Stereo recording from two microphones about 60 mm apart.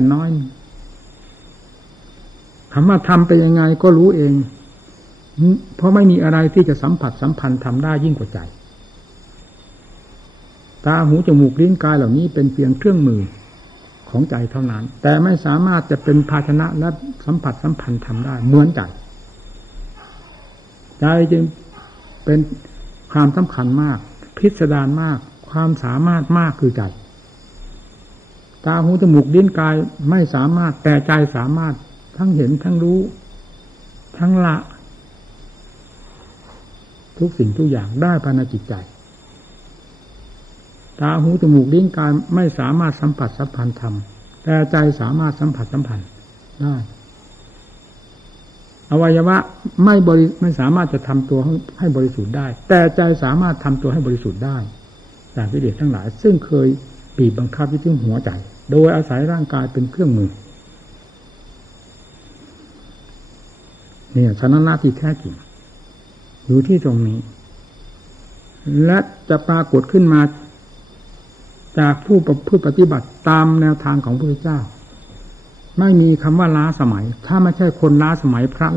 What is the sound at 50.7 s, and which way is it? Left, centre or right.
Speech, right.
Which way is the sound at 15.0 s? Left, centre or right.
Right.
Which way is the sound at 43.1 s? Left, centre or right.
Right.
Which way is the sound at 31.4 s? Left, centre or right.
Right.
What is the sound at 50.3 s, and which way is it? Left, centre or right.
A man's voice, right.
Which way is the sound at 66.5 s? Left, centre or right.
Right.